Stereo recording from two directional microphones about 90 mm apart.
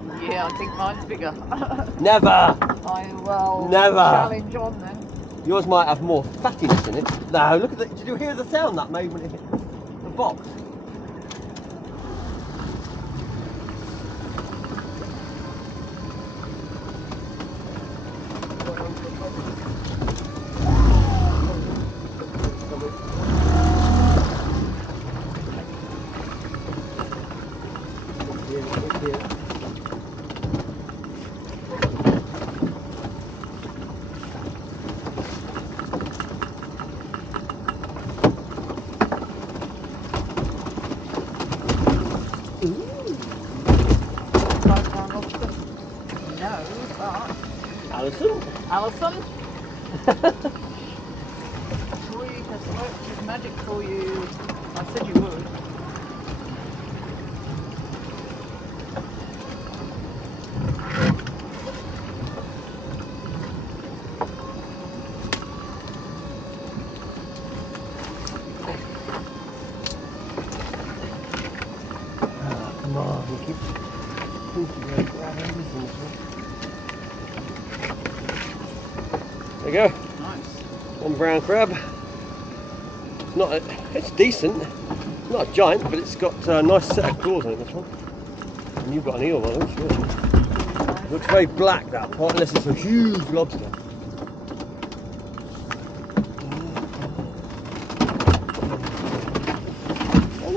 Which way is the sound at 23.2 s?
35° left (ahead or behind).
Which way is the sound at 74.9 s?
20° left (ahead or behind).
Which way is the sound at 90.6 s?
30° left (ahead or behind).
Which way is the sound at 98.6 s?
25° left (ahead or behind).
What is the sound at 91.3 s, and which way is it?
Speech, 30° left (ahead or behind).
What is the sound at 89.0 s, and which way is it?
Speech, 20° left (ahead or behind).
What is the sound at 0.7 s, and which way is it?
Speech, 5° right (ahead or behind).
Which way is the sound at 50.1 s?
15° left (ahead or behind).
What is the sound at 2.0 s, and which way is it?
Speech, 25° left (ahead or behind).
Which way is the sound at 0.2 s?
5° right (ahead or behind).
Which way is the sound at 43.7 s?
25° left (ahead or behind).